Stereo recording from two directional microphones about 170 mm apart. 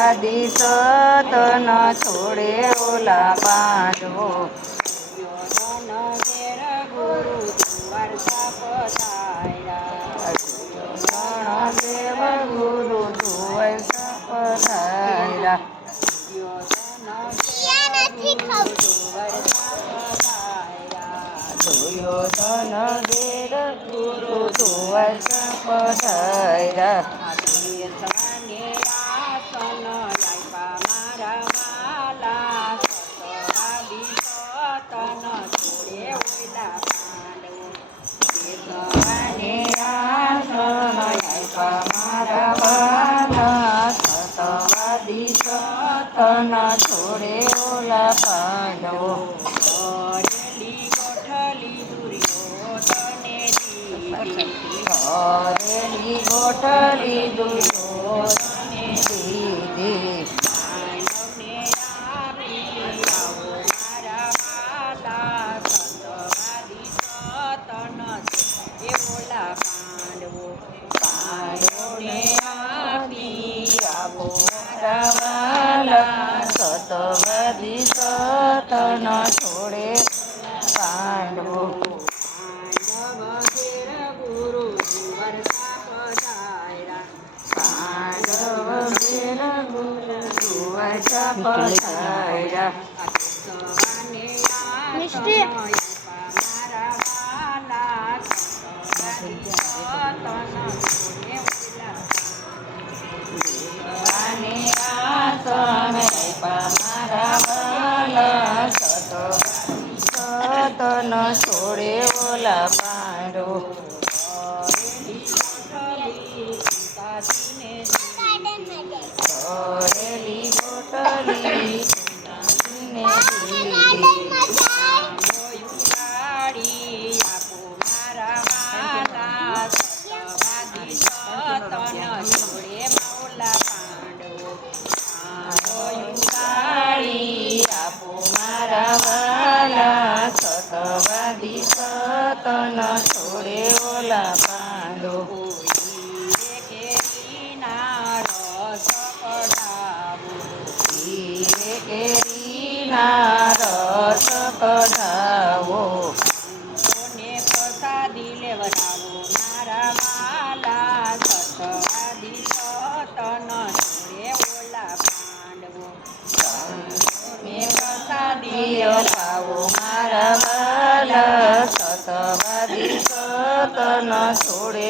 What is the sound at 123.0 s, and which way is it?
Children playing, 25° right (ahead or behind).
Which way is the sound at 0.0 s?
5° left (ahead or behind).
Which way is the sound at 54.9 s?
5° left (ahead or behind).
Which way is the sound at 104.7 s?
Centre (ahead or behind).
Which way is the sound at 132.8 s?
5° right (ahead or behind).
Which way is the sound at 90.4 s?
10° left (ahead or behind).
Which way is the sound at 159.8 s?
Centre (ahead or behind).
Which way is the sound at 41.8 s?
10° left (ahead or behind).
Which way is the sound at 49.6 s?
10° left (ahead or behind).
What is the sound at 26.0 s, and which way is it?
Speech, 5° left (ahead or behind).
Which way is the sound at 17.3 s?
Centre (ahead or behind).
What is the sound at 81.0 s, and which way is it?
Tambourine, 10° left (ahead or behind).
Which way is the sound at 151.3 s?
5° right (ahead or behind).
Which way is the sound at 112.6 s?
15° right (ahead or behind).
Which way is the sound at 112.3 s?
Centre (ahead or behind).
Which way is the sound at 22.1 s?
5° left (ahead or behind).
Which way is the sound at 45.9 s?
15° left (ahead or behind).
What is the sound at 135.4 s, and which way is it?
Music, 5° right (ahead or behind).